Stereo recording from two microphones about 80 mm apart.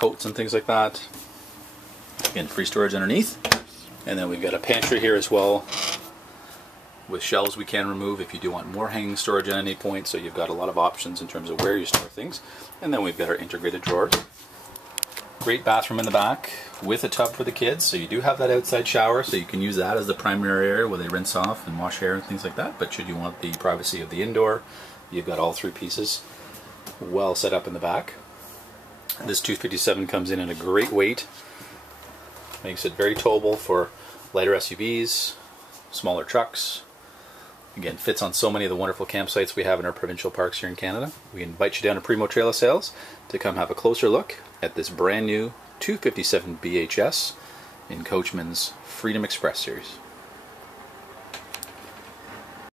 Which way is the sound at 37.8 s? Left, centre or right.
Centre.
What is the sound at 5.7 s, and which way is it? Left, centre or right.
Speech, centre.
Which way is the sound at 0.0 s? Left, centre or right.
Centre.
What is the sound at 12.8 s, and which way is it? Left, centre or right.
Speech, centre.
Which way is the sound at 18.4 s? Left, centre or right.
Centre.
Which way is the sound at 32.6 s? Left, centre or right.
Centre.